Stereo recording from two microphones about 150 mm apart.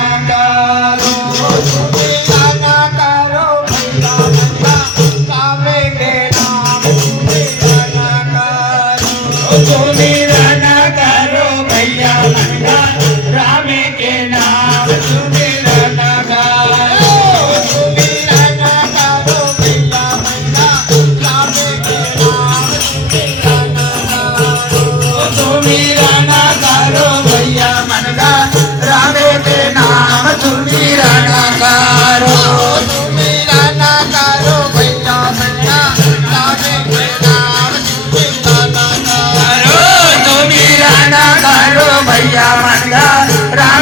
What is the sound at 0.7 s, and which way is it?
Music, 40° right (ahead or behind).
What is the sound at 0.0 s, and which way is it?
Music, 50° right (ahead or behind).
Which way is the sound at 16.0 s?
45° right (ahead or behind).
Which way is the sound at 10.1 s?
60° right (ahead or behind).